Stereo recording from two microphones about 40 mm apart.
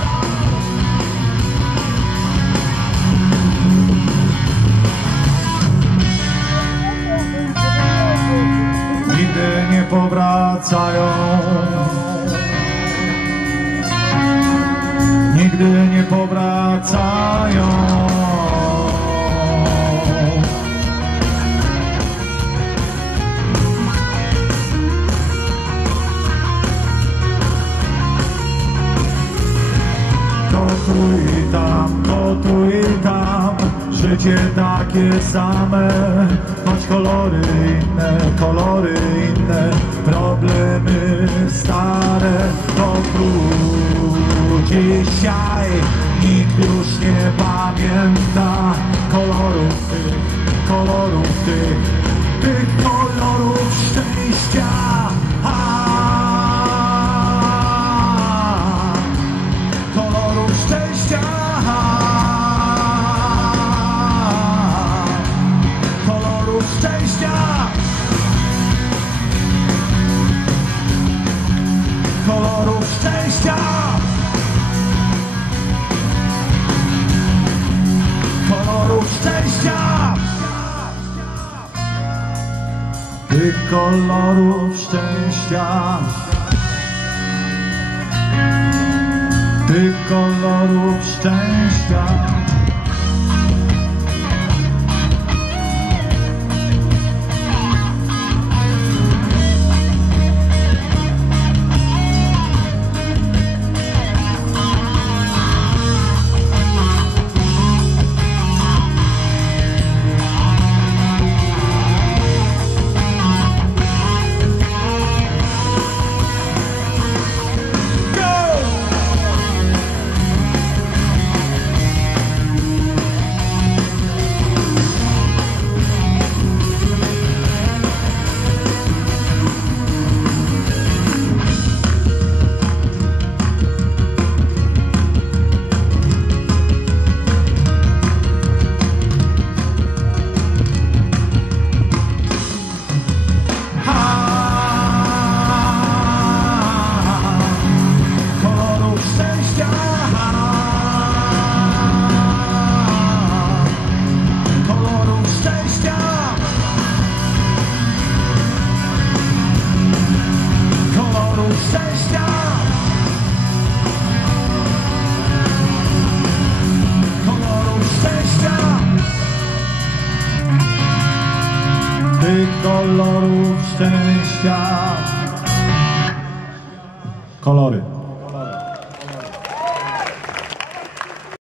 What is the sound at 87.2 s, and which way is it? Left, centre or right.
Music, right.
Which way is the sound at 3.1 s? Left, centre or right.
Right.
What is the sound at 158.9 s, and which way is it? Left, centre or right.
Music, right.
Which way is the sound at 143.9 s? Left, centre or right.
Right.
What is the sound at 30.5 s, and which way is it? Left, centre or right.
Music, right.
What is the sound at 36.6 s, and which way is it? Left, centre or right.
Music, right.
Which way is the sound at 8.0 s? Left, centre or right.
Right.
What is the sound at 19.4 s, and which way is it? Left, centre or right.
Music, right.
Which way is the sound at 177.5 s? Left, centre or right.
Right.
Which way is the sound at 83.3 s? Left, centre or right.
Right.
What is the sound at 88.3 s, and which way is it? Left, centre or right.
Jingle bell, right.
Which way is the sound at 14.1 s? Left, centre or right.
Right.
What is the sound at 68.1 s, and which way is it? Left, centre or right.
Music, right.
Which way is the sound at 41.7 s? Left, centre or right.
Right.